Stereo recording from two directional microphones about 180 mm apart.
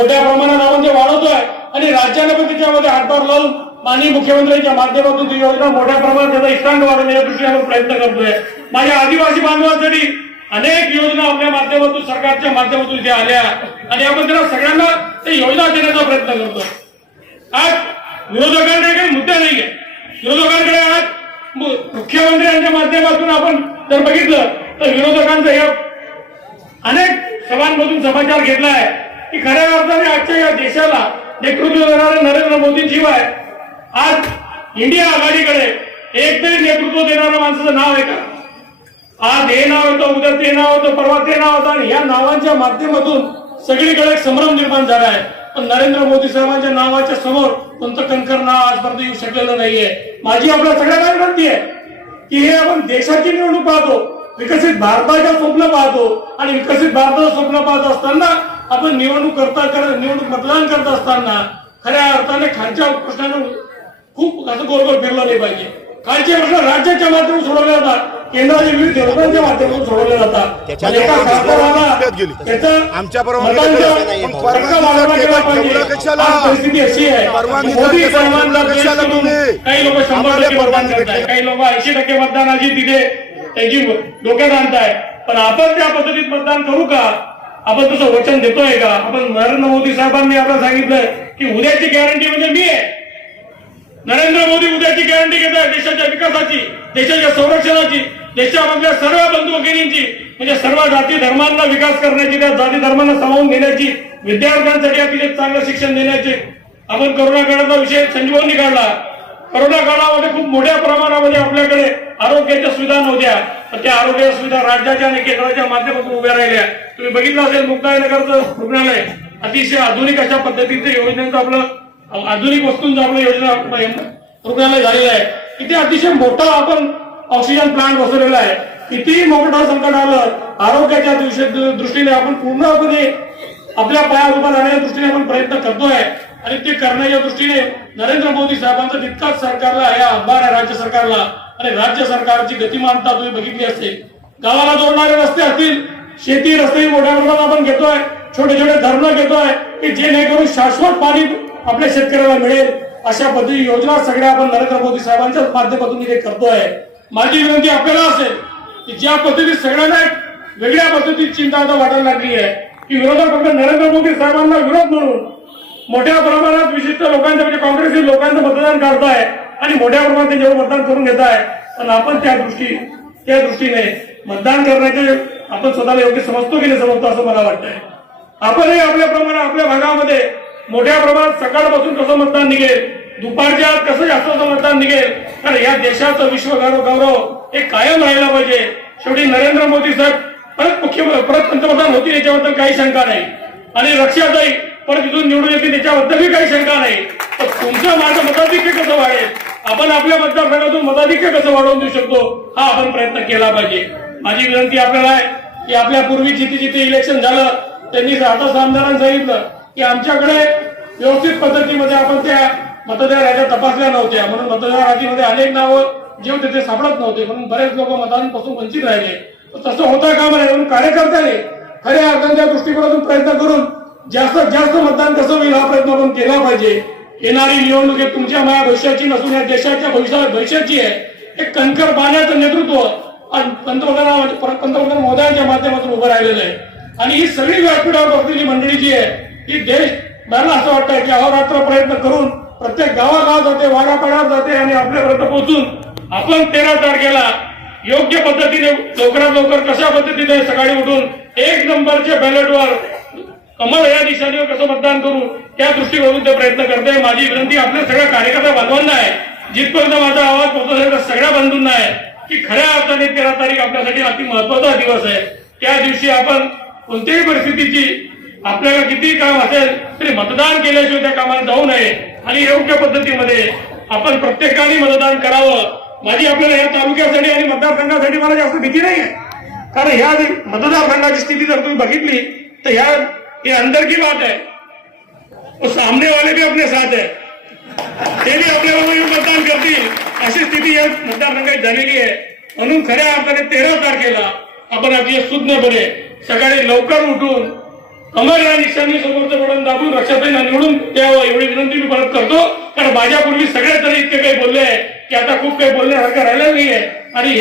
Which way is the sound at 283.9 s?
65° right (ahead or behind).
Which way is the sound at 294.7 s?
55° right (ahead or behind).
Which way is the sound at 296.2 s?
20° right (ahead or behind).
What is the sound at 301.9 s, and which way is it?
A man's voice, 5° left (ahead or behind).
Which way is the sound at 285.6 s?
60° right (ahead or behind).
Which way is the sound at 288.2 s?
55° right (ahead or behind).